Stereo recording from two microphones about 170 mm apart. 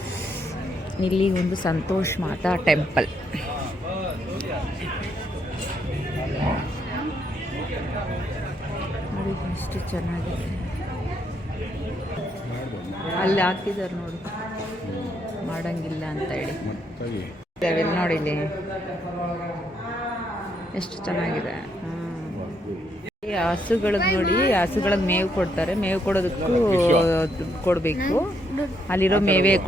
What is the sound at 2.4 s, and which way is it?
Speech, centre (ahead or behind).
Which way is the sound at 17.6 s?
10° left (ahead or behind).